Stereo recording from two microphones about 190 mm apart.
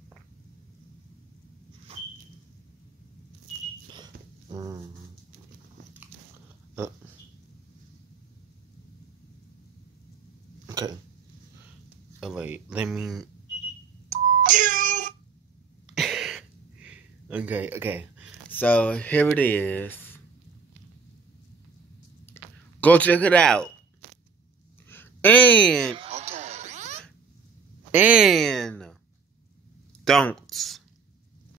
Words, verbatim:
Um, uh, okay. Oh, wait, let me... okay, okay. So, here it is. Go check it out. And... And... Don't.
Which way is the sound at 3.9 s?
20° right (ahead or behind).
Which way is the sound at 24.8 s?
10° left (ahead or behind).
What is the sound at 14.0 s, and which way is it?
Beep, 45° right (ahead or behind).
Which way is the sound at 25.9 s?
35° right (ahead or behind).